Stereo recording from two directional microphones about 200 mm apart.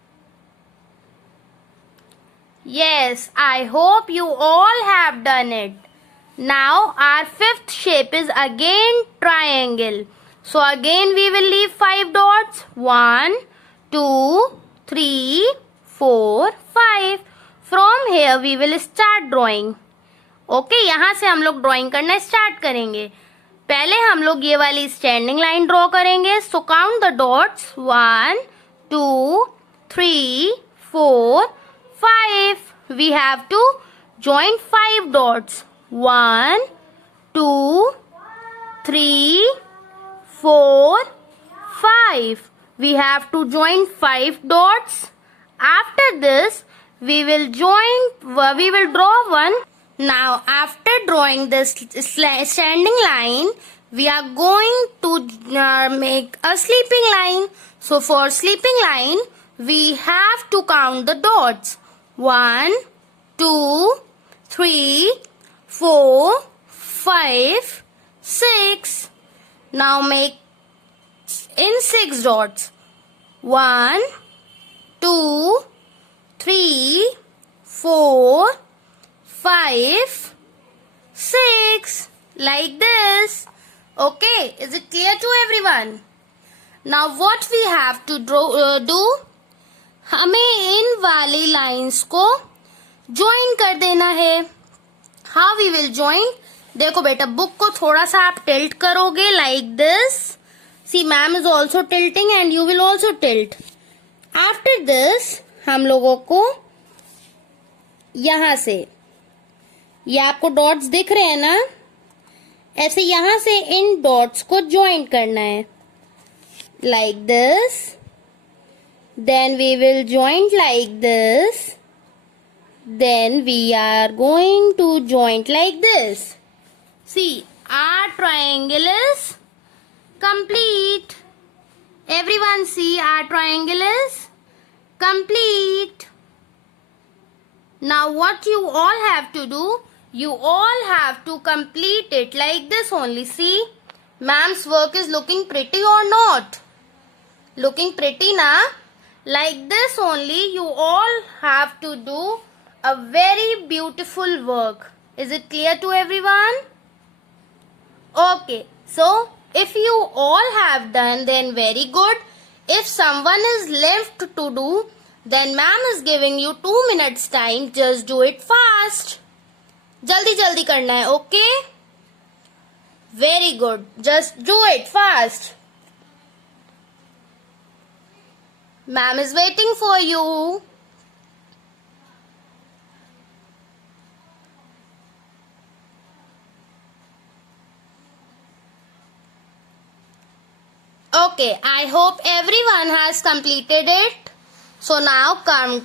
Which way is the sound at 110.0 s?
20° left (ahead or behind).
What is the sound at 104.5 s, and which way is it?
A woman's voice, 20° left (ahead or behind).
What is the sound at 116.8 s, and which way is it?
A woman's voice, 20° left (ahead or behind).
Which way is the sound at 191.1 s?
25° right (ahead or behind).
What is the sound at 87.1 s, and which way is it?
A woman's voice, 15° right (ahead or behind).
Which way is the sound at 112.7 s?
25° left (ahead or behind).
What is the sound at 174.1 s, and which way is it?
A woman's voice, 15° right (ahead or behind).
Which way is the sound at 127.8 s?
35° left (ahead or behind).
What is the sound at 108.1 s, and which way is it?
A woman's voice, 20° left (ahead or behind).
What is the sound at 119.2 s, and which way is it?
A woman's voice, 20° left (ahead or behind).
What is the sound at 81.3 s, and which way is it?
Speech, 10° right (ahead or behind).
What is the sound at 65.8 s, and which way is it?
Speech, 10° right (ahead or behind).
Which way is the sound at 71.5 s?
10° right (ahead or behind).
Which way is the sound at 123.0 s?
20° left (ahead or behind).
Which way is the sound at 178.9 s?
15° right (ahead or behind).